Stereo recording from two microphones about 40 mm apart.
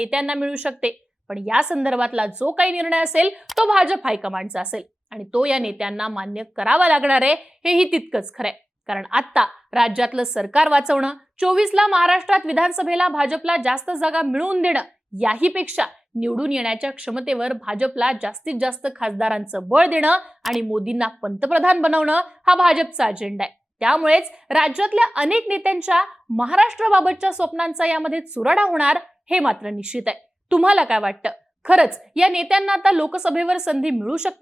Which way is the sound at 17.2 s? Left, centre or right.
Right.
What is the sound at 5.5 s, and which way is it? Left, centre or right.
A woman's voice, centre.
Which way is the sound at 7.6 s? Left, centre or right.
Centre.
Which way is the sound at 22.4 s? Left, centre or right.
Centre.